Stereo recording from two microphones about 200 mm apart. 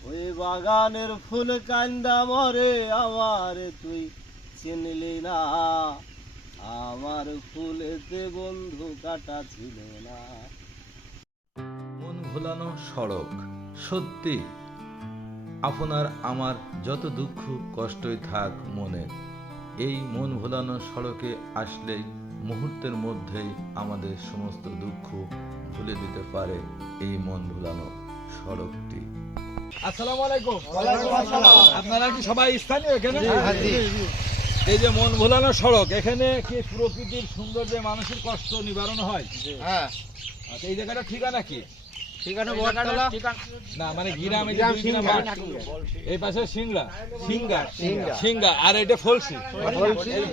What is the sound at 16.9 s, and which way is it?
Speech, 10° right (ahead or behind).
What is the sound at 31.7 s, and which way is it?
Speech, 15° left (ahead or behind).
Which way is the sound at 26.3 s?
15° right (ahead or behind).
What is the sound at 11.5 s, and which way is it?
Music, centre (ahead or behind).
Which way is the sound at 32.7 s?
5° left (ahead or behind).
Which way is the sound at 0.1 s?
25° left (ahead or behind).